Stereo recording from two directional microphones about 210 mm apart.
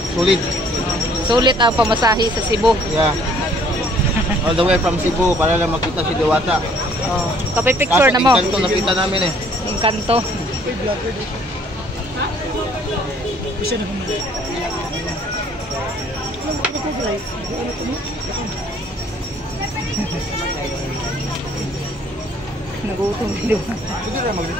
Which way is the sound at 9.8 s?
25° right (ahead or behind).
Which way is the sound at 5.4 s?
10° right (ahead or behind).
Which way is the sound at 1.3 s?
20° right (ahead or behind).